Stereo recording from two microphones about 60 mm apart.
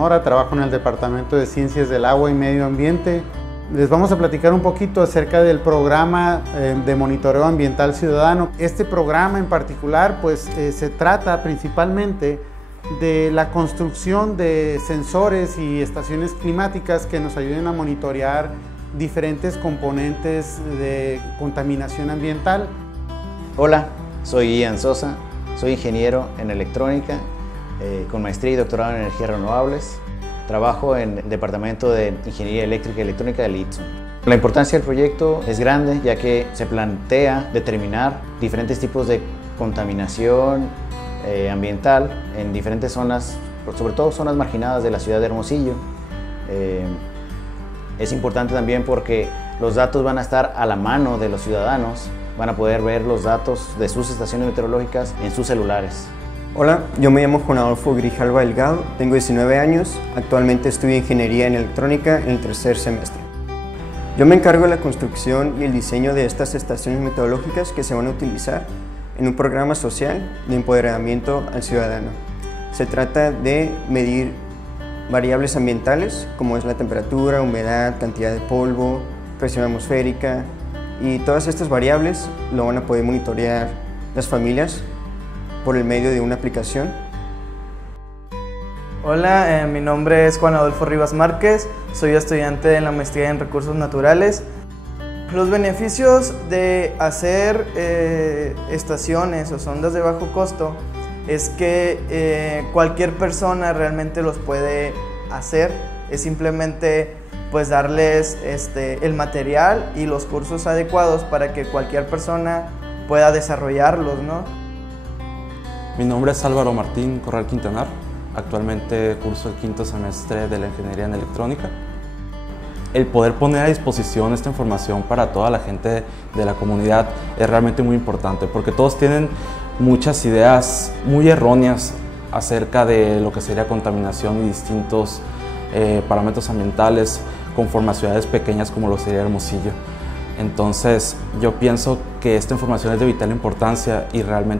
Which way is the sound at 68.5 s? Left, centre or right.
Left.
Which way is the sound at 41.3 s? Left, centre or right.
Centre.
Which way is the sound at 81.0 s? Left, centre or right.
Centre.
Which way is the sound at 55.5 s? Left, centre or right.
Centre.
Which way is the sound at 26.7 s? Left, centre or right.
Centre.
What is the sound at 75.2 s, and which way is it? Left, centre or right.
Speech, left.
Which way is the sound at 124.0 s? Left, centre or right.
Centre.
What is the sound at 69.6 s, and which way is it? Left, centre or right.
Speech, centre.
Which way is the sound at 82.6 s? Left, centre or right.
Centre.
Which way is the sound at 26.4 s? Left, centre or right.
Centre.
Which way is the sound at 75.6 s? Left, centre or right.
Centre.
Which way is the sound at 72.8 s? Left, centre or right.
Centre.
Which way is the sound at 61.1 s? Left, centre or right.
Centre.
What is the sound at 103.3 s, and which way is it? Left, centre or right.
Speech, centre.